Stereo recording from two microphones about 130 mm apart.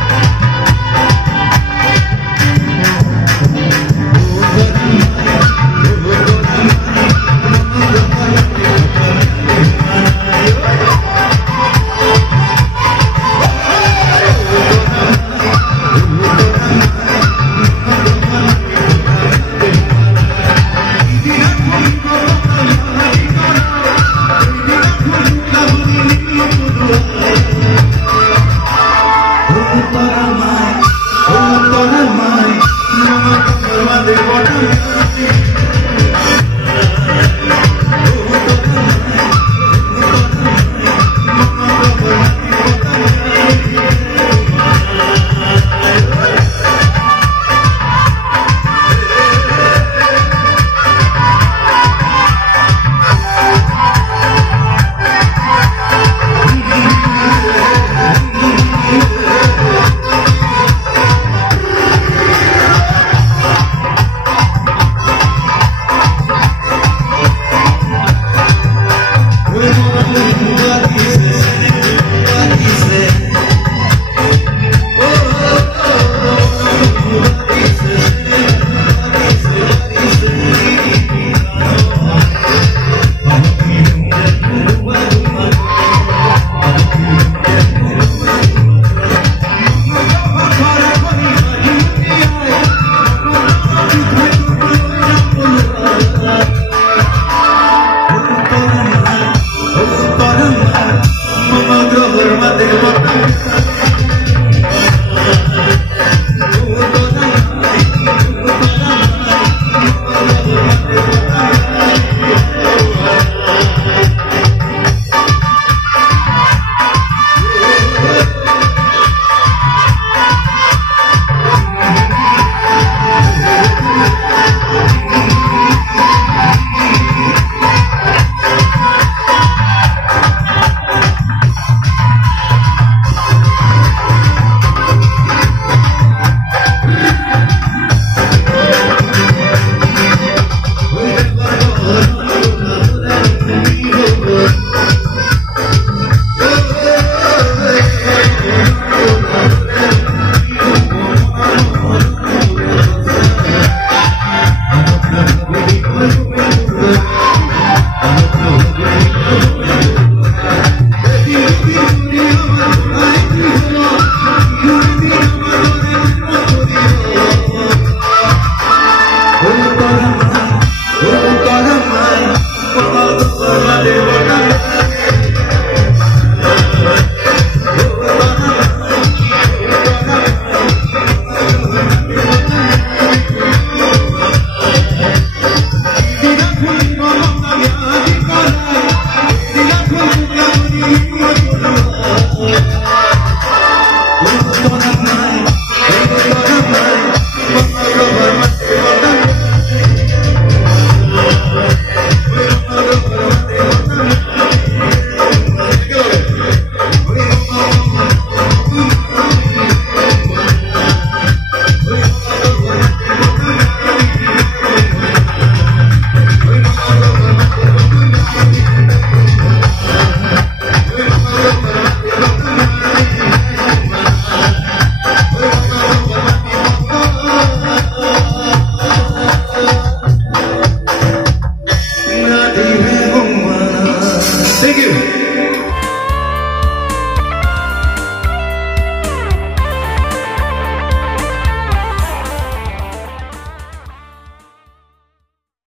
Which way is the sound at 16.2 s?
35° left (ahead or behind).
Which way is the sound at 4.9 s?
30° left (ahead or behind).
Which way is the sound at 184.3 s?
35° left (ahead or behind).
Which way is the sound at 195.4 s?
30° left (ahead or behind).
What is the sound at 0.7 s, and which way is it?
Music, 30° left (ahead or behind).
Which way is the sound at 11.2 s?
35° left (ahead or behind).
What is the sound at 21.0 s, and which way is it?
Music, 25° left (ahead or behind).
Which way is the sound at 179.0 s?
35° left (ahead or behind).